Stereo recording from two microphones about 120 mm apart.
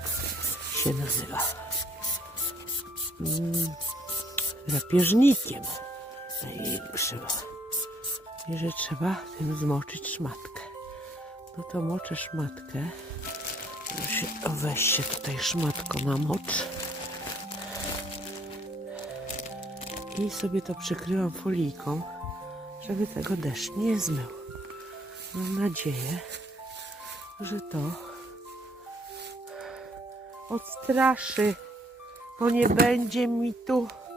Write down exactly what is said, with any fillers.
się nazywa. Drapieżnikiem największym. I że trzeba tym zmoczyć szmatkę. No to moczę szmatkę. Weź się tutaj szmatko namocz. I sobie to przykryłam folijką, żeby tego deszcz nie zmył. Mam nadzieję, że to odstraszy, bo nie będzie mi tu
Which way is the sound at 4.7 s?
15° left (ahead or behind).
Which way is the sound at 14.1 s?
20° left (ahead or behind).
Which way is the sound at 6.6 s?
25° left (ahead or behind).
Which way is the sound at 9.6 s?
10° left (ahead or behind).